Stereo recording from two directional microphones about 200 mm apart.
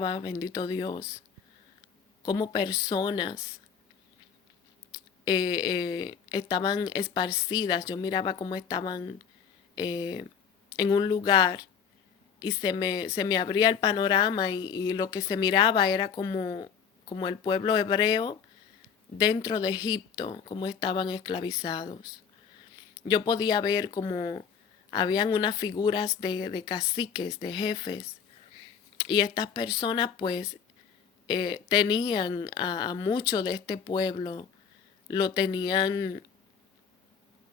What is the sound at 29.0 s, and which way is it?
A woman's voice, 25° left (ahead or behind).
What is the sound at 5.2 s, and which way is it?
A woman's voice, 20° left (ahead or behind).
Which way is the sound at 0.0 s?
20° left (ahead or behind).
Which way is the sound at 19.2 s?
20° left (ahead or behind).